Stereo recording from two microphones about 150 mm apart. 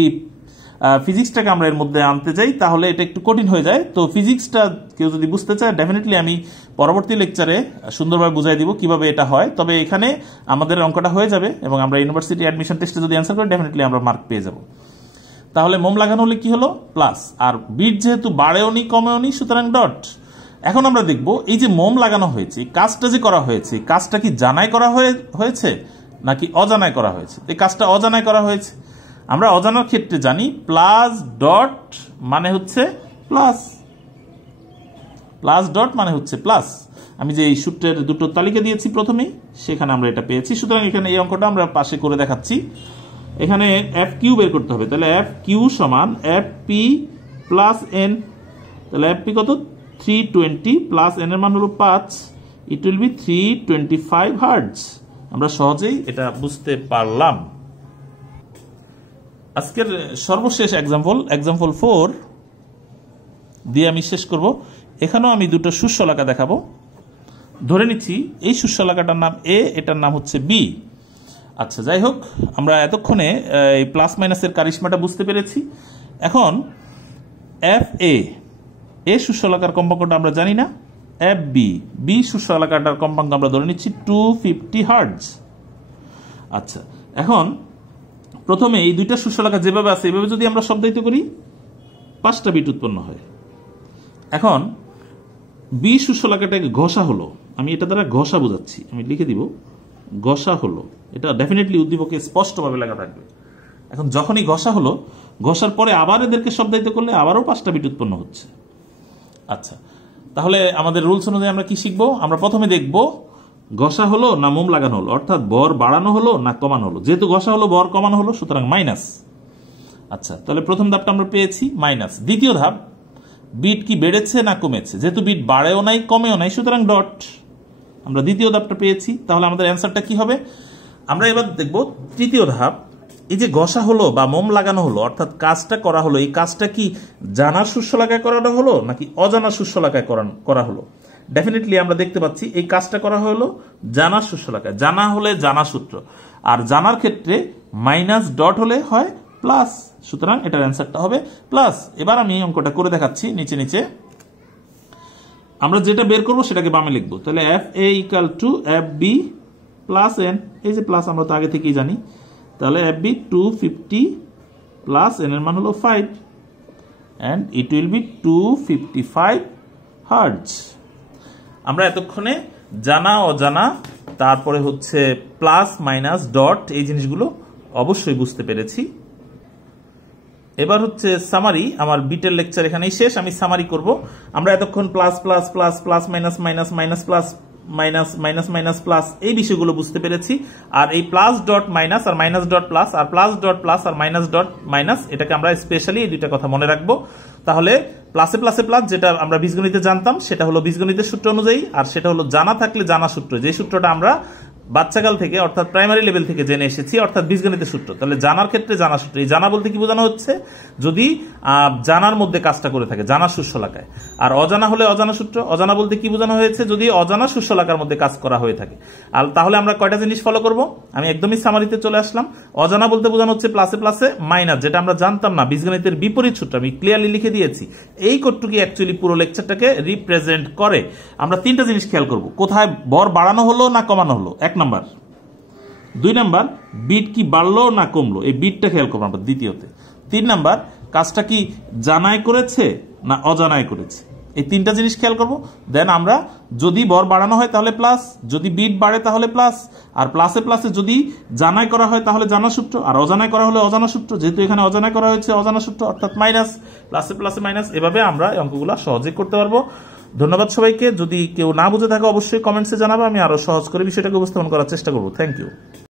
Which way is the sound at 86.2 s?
45° right (ahead or behind).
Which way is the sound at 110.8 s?
35° right (ahead or behind).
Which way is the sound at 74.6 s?
25° right (ahead or behind).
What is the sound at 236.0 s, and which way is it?
A man's voice, 30° right (ahead or behind).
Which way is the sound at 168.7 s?
20° right (ahead or behind).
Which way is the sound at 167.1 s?
35° right (ahead or behind).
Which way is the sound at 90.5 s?
40° right (ahead or behind).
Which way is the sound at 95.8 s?
35° right (ahead or behind).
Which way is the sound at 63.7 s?
45° right (ahead or behind).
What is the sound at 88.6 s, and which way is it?
Speech, 30° right (ahead or behind).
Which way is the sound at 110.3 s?
40° right (ahead or behind).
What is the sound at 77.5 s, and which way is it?
A man's voice, 45° right (ahead or behind).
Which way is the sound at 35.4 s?
30° right (ahead or behind).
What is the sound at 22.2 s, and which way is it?
Speech, 30° right (ahead or behind).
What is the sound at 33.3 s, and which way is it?
A man's voice, 35° right (ahead or behind).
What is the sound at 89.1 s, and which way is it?
Speech, 15° right (ahead or behind).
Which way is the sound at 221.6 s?
15° right (ahead or behind).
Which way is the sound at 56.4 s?
Centre (ahead or behind).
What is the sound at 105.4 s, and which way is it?
A man's voice, 40° right (ahead or behind).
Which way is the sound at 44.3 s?
35° right (ahead or behind).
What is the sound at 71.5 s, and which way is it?
Speech, 30° right (ahead or behind).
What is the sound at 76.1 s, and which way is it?
Speech, 50° right (ahead or behind).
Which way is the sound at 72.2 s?
50° right (ahead or behind).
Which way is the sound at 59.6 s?
20° right (ahead or behind).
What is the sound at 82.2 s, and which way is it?
Speech, 20° right (ahead or behind).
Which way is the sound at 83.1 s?
35° right (ahead or behind).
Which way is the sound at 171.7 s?
10° right (ahead or behind).